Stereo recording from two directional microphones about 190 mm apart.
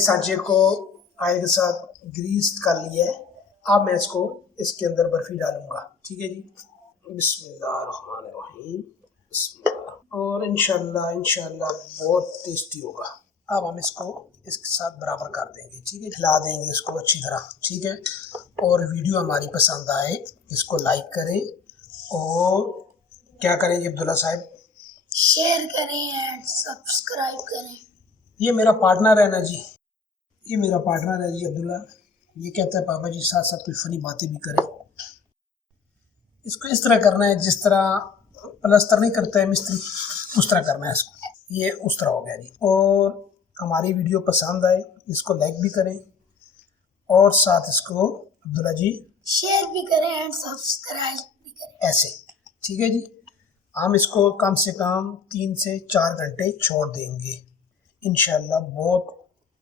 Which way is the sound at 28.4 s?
10° left (ahead or behind).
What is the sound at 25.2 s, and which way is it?
Child singing, 20° right (ahead or behind).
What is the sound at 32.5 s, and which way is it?
Speech, centre (ahead or behind).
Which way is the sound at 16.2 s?
10° left (ahead or behind).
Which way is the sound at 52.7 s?
5° left (ahead or behind).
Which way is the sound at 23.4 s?
10° left (ahead or behind).